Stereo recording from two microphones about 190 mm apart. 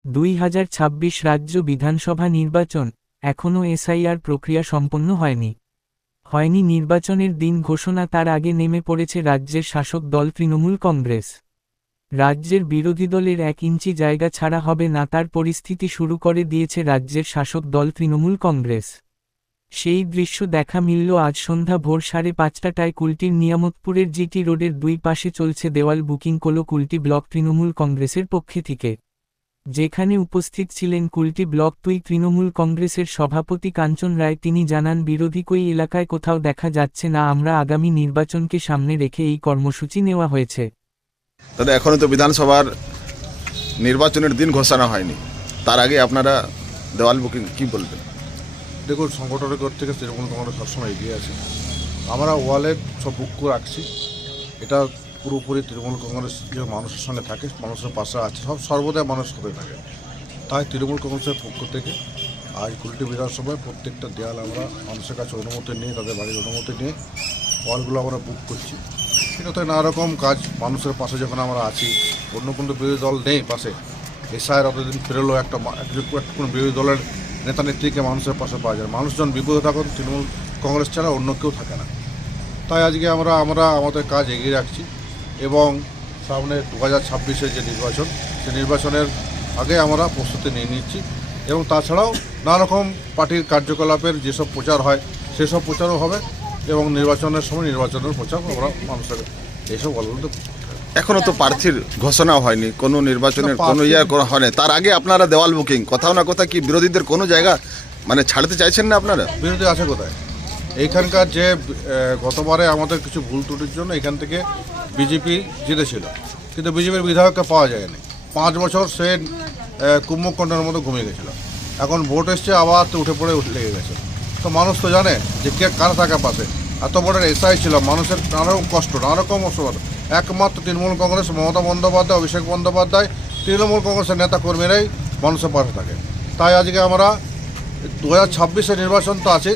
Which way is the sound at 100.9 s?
5° left (ahead or behind).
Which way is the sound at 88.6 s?
Centre (ahead or behind).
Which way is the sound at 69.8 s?
Centre (ahead or behind).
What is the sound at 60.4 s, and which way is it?
Speech, centre (ahead or behind).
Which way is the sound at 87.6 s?
45° left (ahead or behind).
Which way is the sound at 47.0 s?
5° left (ahead or behind).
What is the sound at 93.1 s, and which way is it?
Speech, 5° left (ahead or behind).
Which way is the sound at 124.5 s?
5° left (ahead or behind).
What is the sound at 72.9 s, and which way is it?
Speech, 5° right (ahead or behind).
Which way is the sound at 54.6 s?
Centre (ahead or behind).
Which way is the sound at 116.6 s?
Centre (ahead or behind).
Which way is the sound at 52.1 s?
Centre (ahead or behind).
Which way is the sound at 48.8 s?
Centre (ahead or behind).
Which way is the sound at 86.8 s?
Centre (ahead or behind).